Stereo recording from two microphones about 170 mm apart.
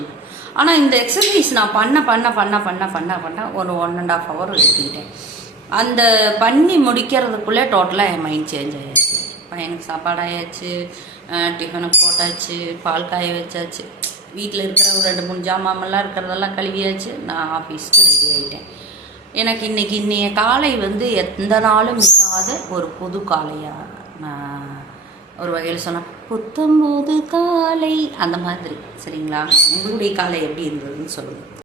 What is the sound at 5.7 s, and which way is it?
A woman's voice, 10° right (ahead or behind).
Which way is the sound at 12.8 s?
10° right (ahead or behind).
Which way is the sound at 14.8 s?
90° left.